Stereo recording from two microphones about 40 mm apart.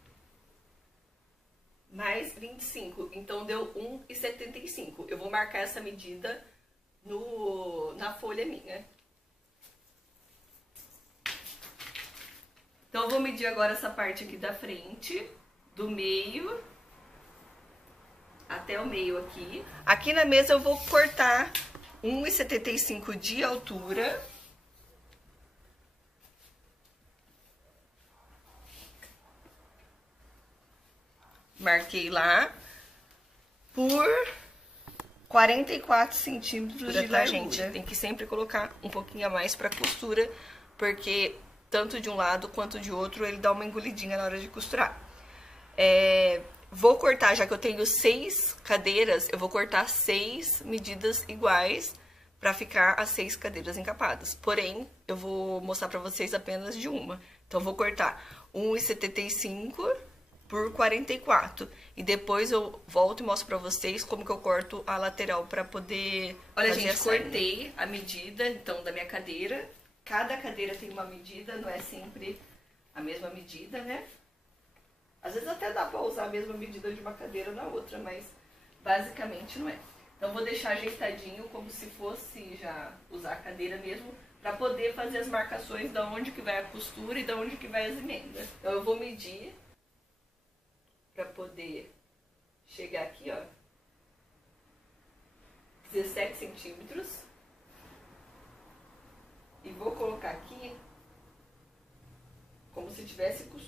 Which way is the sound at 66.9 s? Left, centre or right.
Centre.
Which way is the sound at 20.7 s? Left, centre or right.
Centre.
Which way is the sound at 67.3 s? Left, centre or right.
Centre.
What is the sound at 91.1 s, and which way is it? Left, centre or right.
Speech, centre.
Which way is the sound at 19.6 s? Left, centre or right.
Right.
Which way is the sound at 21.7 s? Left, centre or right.
Centre.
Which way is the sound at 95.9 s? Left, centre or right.
Centre.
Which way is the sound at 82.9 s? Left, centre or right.
Centre.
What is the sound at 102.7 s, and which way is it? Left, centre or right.
Speech, centre.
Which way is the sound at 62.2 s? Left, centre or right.
Centre.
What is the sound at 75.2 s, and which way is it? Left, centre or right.
A woman's voice, centre.